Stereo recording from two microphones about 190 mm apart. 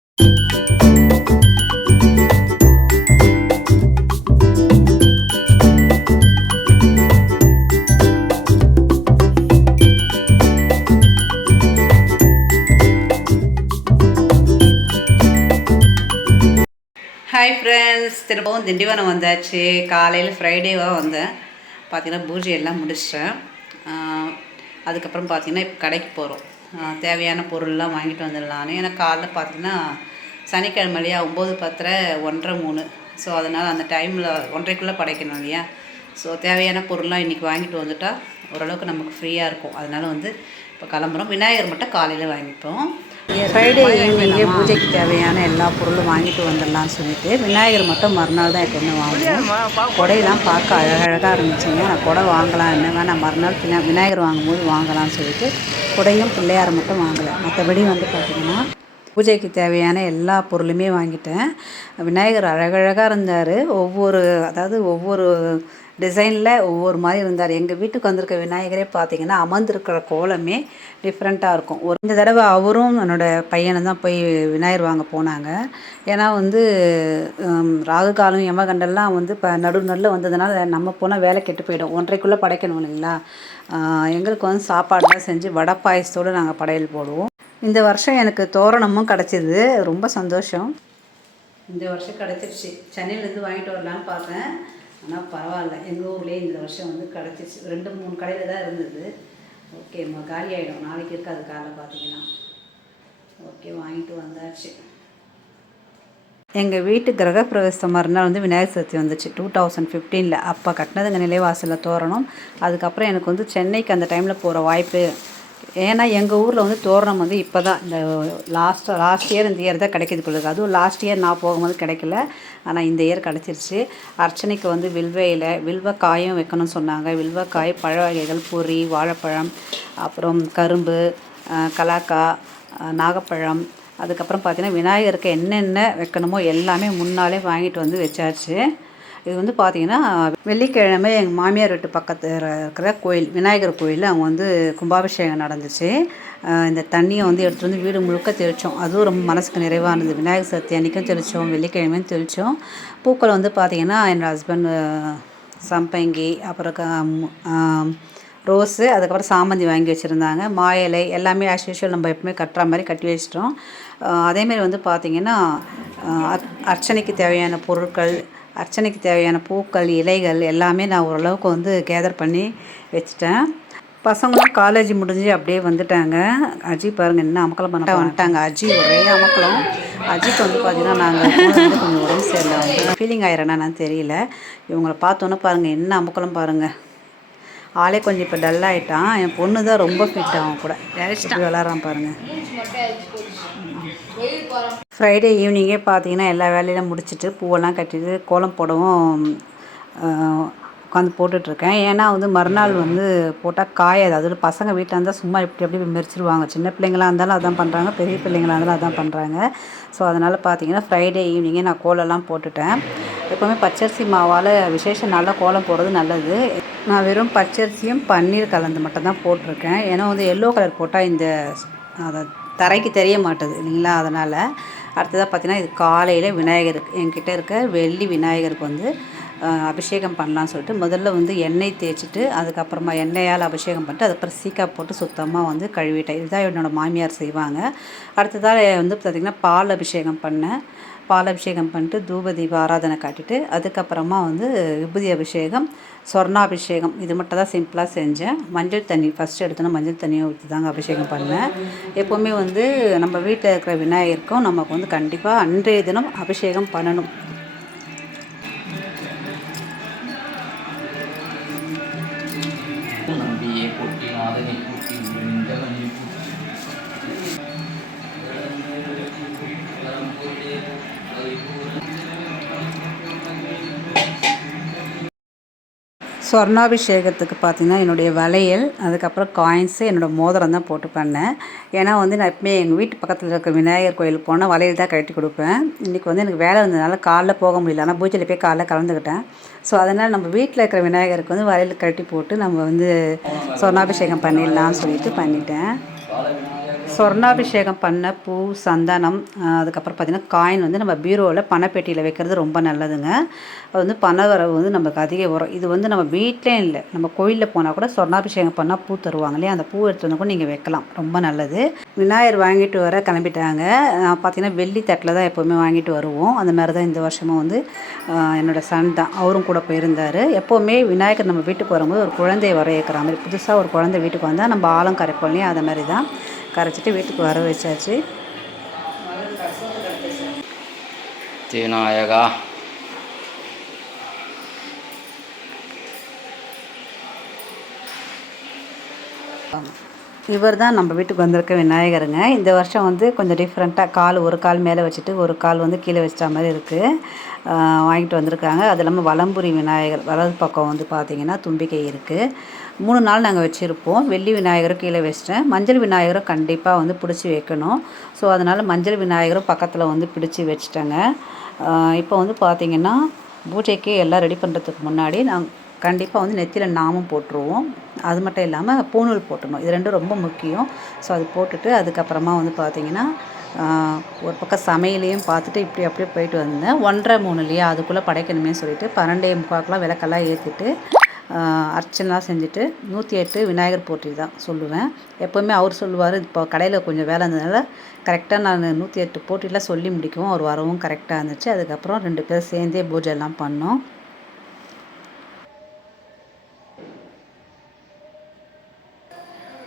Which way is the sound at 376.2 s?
5° left (ahead or behind).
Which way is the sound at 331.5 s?
Centre (ahead or behind).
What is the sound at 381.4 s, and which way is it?
Speech, 5° left (ahead or behind).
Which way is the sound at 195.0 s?
15° left (ahead or behind).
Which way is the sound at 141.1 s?
10° left (ahead or behind).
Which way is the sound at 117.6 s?
5° right (ahead or behind).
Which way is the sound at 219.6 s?
10° left (ahead or behind).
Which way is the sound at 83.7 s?
5° right (ahead or behind).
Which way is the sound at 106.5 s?
5° left (ahead or behind).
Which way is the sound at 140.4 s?
10° left (ahead or behind).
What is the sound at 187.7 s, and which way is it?
A woman's voice, centre (ahead or behind).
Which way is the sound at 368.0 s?
5° left (ahead or behind).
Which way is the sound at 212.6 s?
15° right (ahead or behind).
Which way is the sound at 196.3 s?
10° right (ahead or behind).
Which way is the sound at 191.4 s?
10° left (ahead or behind).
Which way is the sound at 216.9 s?
10° left (ahead or behind).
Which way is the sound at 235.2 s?
5° left (ahead or behind).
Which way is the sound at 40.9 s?
Centre (ahead or behind).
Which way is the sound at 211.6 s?
5° right (ahead or behind).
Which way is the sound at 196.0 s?
5° left (ahead or behind).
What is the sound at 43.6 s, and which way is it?
Speech, 15° left (ahead or behind).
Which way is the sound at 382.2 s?
15° right (ahead or behind).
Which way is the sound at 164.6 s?
Centre (ahead or behind).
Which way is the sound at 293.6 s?
15° right (ahead or behind).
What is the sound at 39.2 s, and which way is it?
Speech, 5° right (ahead or behind).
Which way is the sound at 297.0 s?
5° left (ahead or behind).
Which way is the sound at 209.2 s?
15° right (ahead or behind).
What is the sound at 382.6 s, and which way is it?
A woman's voice, 5° left (ahead or behind).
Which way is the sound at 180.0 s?
Centre (ahead or behind).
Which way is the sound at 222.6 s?
Centre (ahead or behind).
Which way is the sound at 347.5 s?
Centre (ahead or behind).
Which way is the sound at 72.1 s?
5° left (ahead or behind).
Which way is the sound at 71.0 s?
5° right (ahead or behind).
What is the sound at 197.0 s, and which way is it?
Speech, 5° left (ahead or behind).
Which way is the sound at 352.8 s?
Centre (ahead or behind).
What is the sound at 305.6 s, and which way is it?
A woman's voice, centre (ahead or behind).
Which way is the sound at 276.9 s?
25° left (ahead or behind).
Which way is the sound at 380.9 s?
5° right (ahead or behind).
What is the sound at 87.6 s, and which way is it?
Speech, 10° left (ahead or behind).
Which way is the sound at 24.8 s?
5° right (ahead or behind).